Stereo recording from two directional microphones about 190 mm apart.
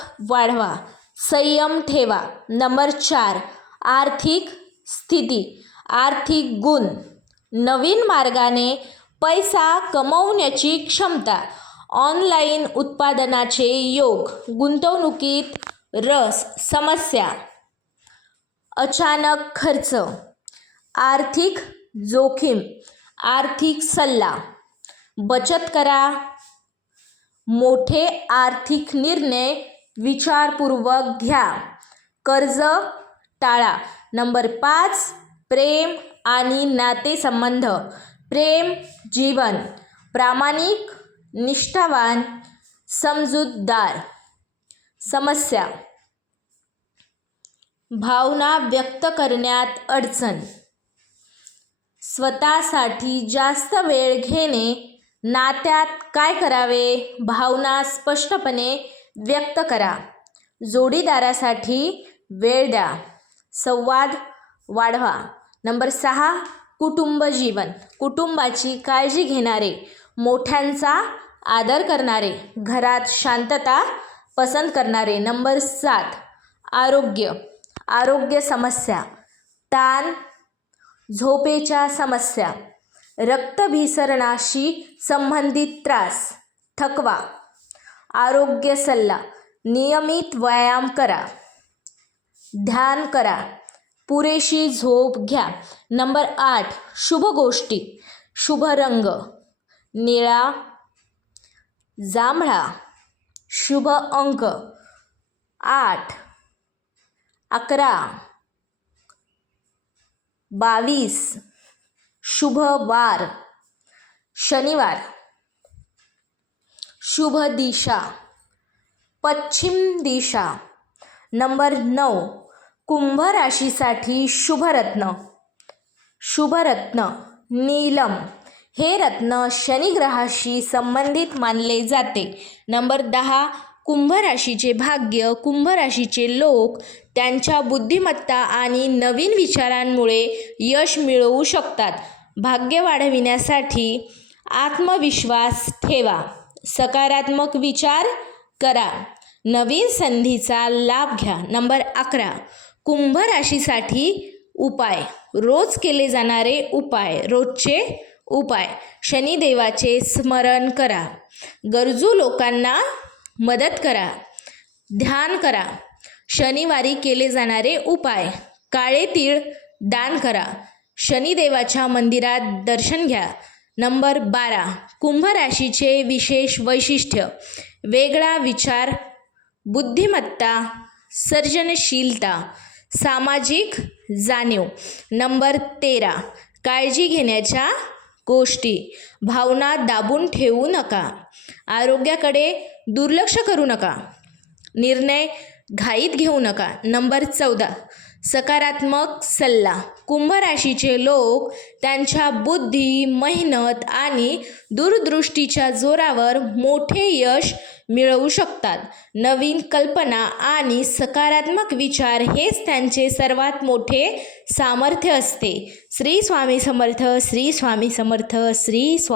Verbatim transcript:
वाढवा, संयम ठेवा. नंबर चार, आर्थिक स्थिती, आर्थिक गुण, नवीन मार्गाने पैसा कमवण्याची क्षमता, ऑनलाईन उत्पादनाचे योग, गुंतवणुकीत रस. समस्या, अचानक खर्च, आर्थिक जोखीम, आर्थिक सल्ला, बचत करा, मोठे आर्थिक निर्णय विचारपूर्वक घ्या, कर्ज टाळा. नंबर पाच, प्रेम आणि नातेसंबंध, प्रेम जीवन, प्रामाणिक, निष्ठावान, समजूतदार. समस्या, भावना व्यक्त करण्यात अडचण, स्वतःसाठी जास्त वेळ घेणे, नात्यात काय करावे, भावना स्पष्टपणे व्यक्त करा, जोडीदारासाठी वेळ द्या, संवाद वाढवा. नंबर सहा, कुटुंब जीवन, कुटुंबाची काळजी घेणारे, मोठ्यांचा आदर करणारे, घरात शांतता पसंत करणारे. नंबर सात, आरोग्य, आरोग्य समस्या, ताण, झोपेच्या समस्या, रक्तभिसरणाशी संबंधित त्रास, थकवा. आरोग्य सल्ला, नियमित व्यायाम करा, ध्यान करा, पुरेशी झोप घ्या. नंबर आठ, शुभ गोष्टी, शुभ रंग, निळा, जांभळा. शुभ अंक आठ, अकरा, बावीस. शुभ वार शनिवार. शुभ दिशा पश्चिम दिशा. नंबर नऊ, कुंभ राशीसाठी शुभरत्न, शुभरत्न नीलम. हे रत्न शनिग्रहाशी संबंधित मानले जाते. नंबर दहा, कुंभ राशीचे भाग्य, कुंभ राशीचे लोक त्यांच्या बुद्धिमत्ता आणि नवीन विचारांमुळे यश मिळवू शकतात. भाग्य वाढविण्यासाठी आत्मविश्वास ठेवा, सकारात्मक विचार करा, नवीन संधीचा लाभ घ्या. नंबर अकरा, कुंभ राशीसाठी उपाय, रोज केले जाणारे उपाय. रोजचे उपाय, शनिदेवाचे स्मरण करा, गरजू लोकांना मदत करा, ध्यान करा. शनिवारी केले जाणारे उपाय, काळे तीळ दान करा, शनिदेवाच्या मंदिरात दर्शन घ्या. नंबर बारा, कुंभ राशीचे विशेष वैशिष्ट्य, वेगळा विचार, बुद्धिमत्ता, सर्जनशीलता, सामाजिक जाणीव. नंबर तेरा, काळजी घेण्याच्या गोष्टी, भावना दाबून ठेवू नका, आरोग्याकडे दुर्लक्ष करू नका, निर्णय घाईत घेऊ नका. नंबर चौदा, सकारात्मक सल्ला, कुंभ राशीचे लोक त्यांच्या बुद्धी, मेहनत आणि दूरदृष्टीच्या जोरावर मोठे यश मिळवू शकतात. नवीन कल्पना आणि सकारात्मक विचार हेच त्यांचे सर्वात मोठे सामर्थ्य असते. श्री स्वामी समर्थ, श्री स्वामी समर्थ, श्री स्वामी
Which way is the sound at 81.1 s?
10° left (ahead or behind).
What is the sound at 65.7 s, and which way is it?
A woman's voice, 15° left (ahead or behind).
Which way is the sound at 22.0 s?
10° left (ahead or behind).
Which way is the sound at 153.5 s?
45° left (ahead or behind).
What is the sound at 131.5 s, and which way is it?
A woman's voice, 25° left (ahead or behind).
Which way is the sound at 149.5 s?
40° left (ahead or behind).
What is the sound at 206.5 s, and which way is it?
Speech, 40° left (ahead or behind).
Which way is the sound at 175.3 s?
55° left (ahead or behind).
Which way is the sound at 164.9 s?
60° left (ahead or behind).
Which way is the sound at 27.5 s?
10° left (ahead or behind).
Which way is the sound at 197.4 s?
55° left (ahead or behind).